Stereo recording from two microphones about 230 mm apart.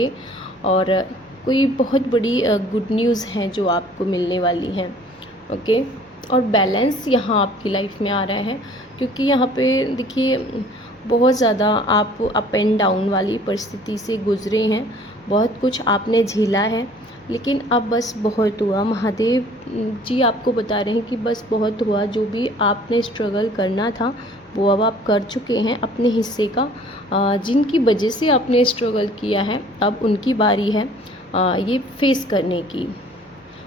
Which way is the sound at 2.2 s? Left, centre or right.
Left.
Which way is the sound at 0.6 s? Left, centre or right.
Left.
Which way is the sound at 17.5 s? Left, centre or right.
Centre.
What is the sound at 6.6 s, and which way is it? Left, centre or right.
A woman's voice, centre.